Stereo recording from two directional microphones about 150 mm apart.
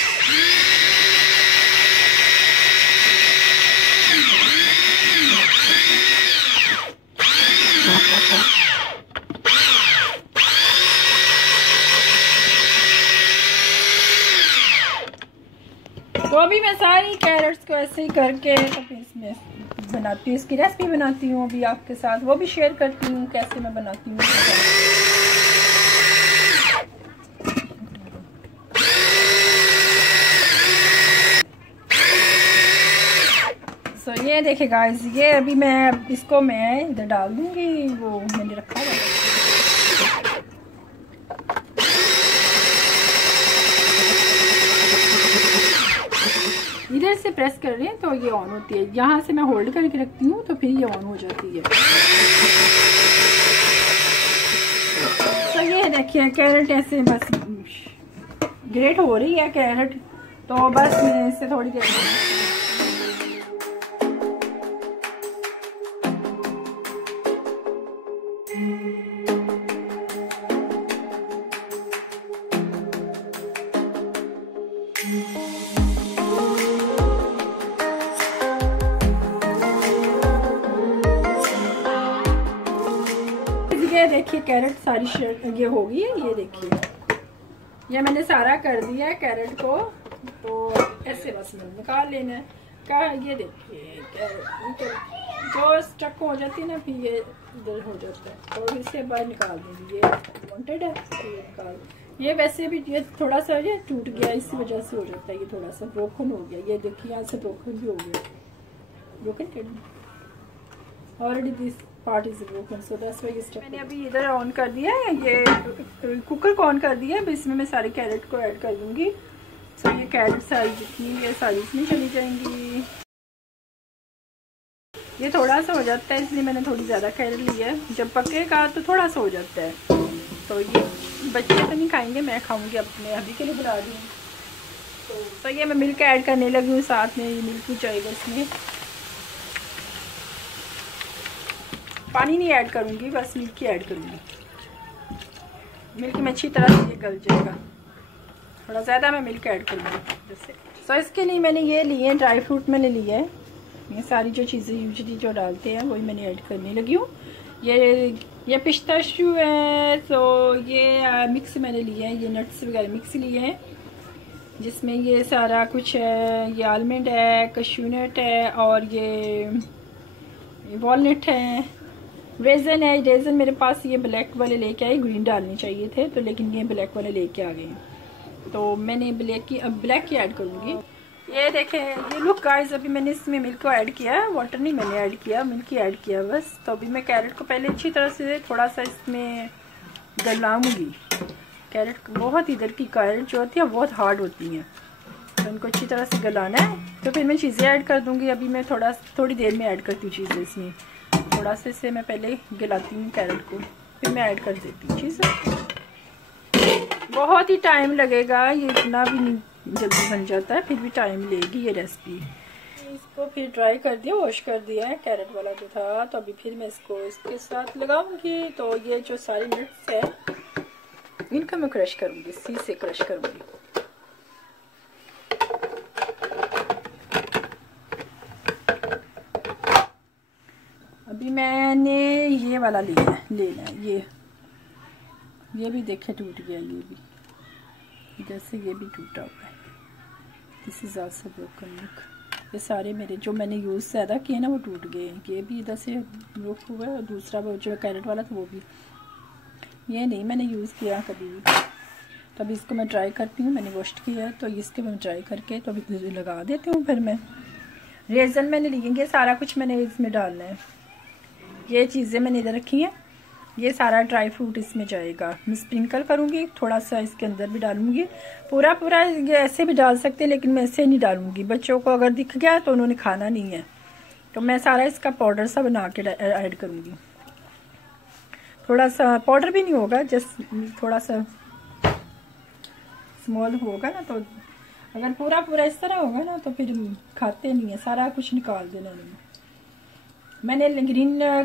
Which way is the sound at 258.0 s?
15° right (ahead or behind).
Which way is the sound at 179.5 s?
35° left (ahead or behind).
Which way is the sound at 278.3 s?
5° left (ahead or behind).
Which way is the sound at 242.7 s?
35° right (ahead or behind).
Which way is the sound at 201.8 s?
10° left (ahead or behind).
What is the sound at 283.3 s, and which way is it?
Speech, 5° left (ahead or behind).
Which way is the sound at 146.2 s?
Centre (ahead or behind).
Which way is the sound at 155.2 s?
30° left (ahead or behind).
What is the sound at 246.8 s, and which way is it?
Speech, 45° right (ahead or behind).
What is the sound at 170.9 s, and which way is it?
A woman's voice, 25° left (ahead or behind).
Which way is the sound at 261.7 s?
15° right (ahead or behind).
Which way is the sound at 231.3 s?
30° right (ahead or behind).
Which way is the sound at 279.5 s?
10° right (ahead or behind).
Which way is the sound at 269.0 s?
15° right (ahead or behind).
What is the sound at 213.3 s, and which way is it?
A woman's voice, 45° right (ahead or behind).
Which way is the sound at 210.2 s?
15° left (ahead or behind).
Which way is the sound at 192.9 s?
10° left (ahead or behind).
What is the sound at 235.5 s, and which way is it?
A woman's voice, 30° right (ahead or behind).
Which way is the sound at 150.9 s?
20° left (ahead or behind).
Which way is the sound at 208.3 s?
20° left (ahead or behind).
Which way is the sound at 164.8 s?
30° left (ahead or behind).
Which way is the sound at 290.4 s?
45° right (ahead or behind).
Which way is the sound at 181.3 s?
5° left (ahead or behind).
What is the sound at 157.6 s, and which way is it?
A woman's voice, 25° left (ahead or behind).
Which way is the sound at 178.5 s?
30° left (ahead or behind).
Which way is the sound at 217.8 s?
35° right (ahead or behind).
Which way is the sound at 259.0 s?
5° right (ahead or behind).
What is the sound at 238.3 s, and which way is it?
Speech, 25° right (ahead or behind).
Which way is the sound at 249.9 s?
35° right (ahead or behind).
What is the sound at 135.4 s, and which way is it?
Speech, 5° left (ahead or behind).